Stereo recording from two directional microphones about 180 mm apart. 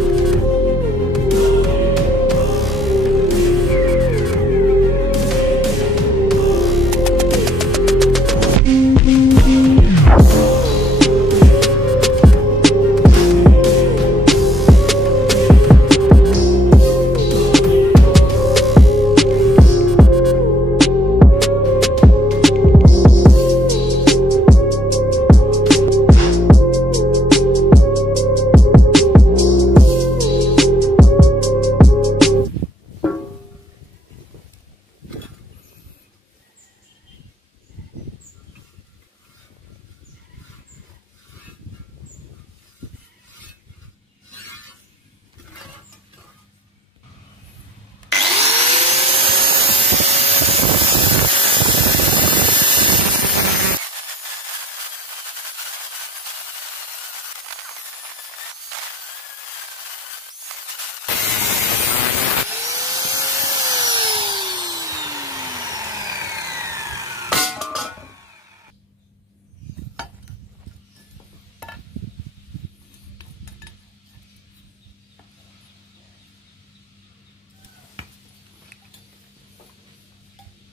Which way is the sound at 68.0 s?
15° right (ahead or behind).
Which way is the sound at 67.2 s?
Centre (ahead or behind).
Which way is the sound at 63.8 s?
25° right (ahead or behind).